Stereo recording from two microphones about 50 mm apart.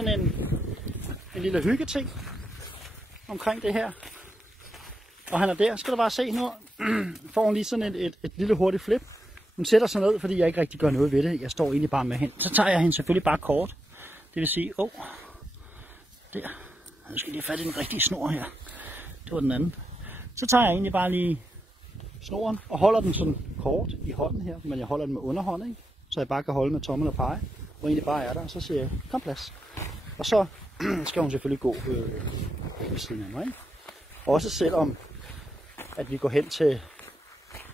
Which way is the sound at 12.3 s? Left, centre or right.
Right.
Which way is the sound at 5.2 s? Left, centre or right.
Right.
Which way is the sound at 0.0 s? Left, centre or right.
Centre.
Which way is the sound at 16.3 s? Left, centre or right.
Right.